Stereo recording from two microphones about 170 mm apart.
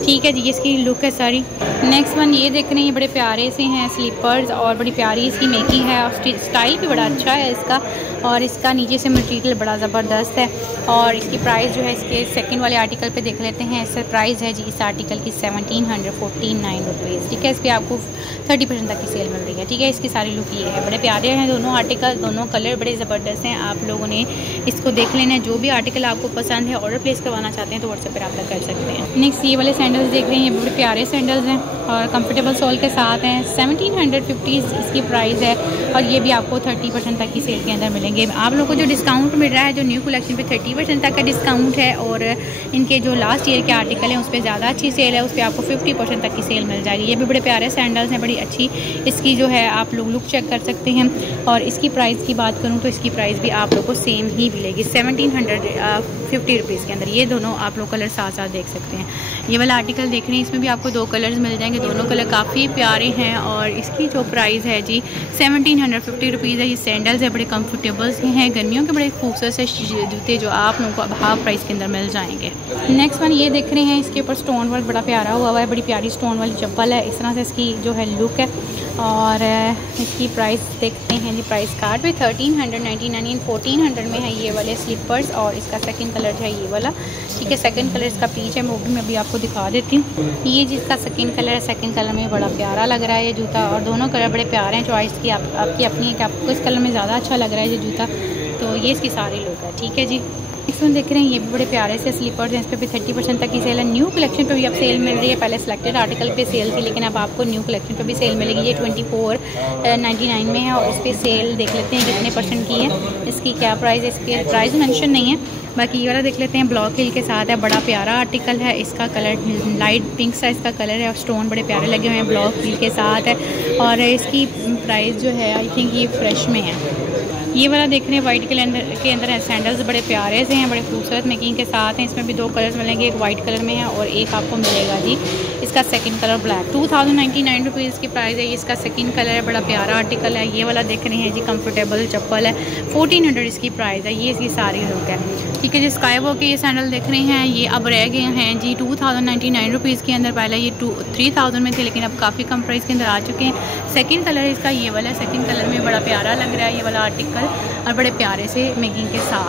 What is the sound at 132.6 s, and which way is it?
A woman's voice, 10° right (ahead or behind).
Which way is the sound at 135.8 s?
10° right (ahead or behind).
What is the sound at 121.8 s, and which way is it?
A woman's voice, 5° right (ahead or behind).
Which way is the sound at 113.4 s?
10° right (ahead or behind).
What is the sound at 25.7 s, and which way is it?
Speech, 5° right (ahead or behind).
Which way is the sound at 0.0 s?
5° right (ahead or behind).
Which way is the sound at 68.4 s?
5° right (ahead or behind).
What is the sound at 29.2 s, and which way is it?
Speech, 10° right (ahead or behind).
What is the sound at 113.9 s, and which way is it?
A woman's voice, 10° right (ahead or behind).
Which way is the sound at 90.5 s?
10° right (ahead or behind).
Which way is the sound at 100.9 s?
10° right (ahead or behind).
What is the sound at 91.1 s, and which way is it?
A woman's voice, 10° right (ahead or behind).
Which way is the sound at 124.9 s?
20° right (ahead or behind).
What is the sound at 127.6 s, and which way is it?
A woman's voice, 10° right (ahead or behind).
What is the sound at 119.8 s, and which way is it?
Speech, 5° right (ahead or behind).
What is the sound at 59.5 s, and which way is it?
Speech, 10° right (ahead or behind).